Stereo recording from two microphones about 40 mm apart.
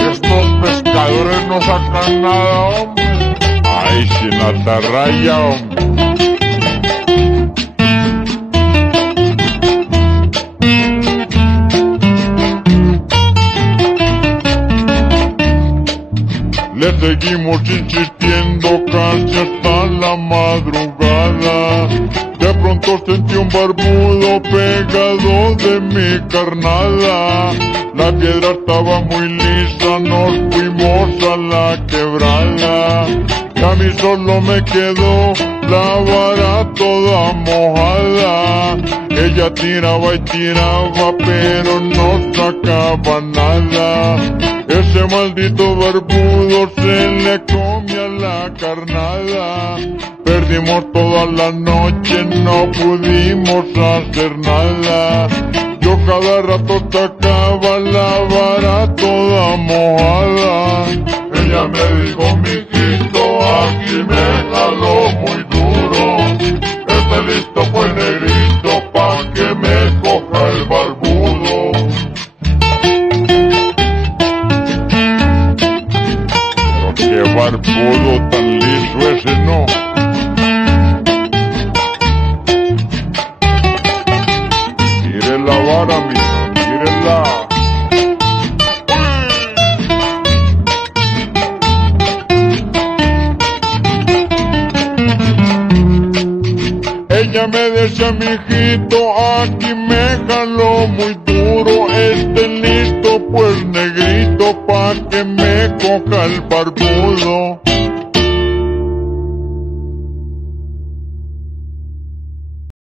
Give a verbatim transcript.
Estos pescadores no sacan nada, hombre. Ay, sin atarraya, hombre. Le seguimos insistiendo casi hasta la madrugada. De pronto sentí un barbudo pegado de mi carnada. La piedra estaba muy lisa, nos fuimos a la quebrada. Y a mí solo me quedó la vara toda mojada. Ella tiraba y tiraba, pero no sacaba nada. Ese maldito barbudo se le comía la carnada. Perdimos toda la noche, no pudimos hacer nada. Yo cada rato sacaba la vara toda mojada. Ella me dijo, mijito, aquí me jaló muy duro. Este listo fue negrito pa' que me coja el barbudo. Pero qué barbudo tan liso ese, no. Tire la vara, mijo, tírela. Ella me decía, mijito, aquí me jaló muy duro. Este listo, pues negrito, pa' que me coja el barbudo.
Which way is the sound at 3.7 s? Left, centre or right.
Left.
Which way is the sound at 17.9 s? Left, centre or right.
Left.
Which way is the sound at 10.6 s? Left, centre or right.
Left.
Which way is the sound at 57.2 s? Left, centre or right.
Centre.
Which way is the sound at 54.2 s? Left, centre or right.
Centre.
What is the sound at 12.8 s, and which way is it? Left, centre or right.
Music, centre.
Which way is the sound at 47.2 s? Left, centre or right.
Centre.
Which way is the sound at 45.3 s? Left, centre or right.
Left.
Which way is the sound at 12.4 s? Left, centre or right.
Left.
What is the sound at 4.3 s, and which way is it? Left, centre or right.
Speech, centre.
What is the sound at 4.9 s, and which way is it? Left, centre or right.
Music, centre.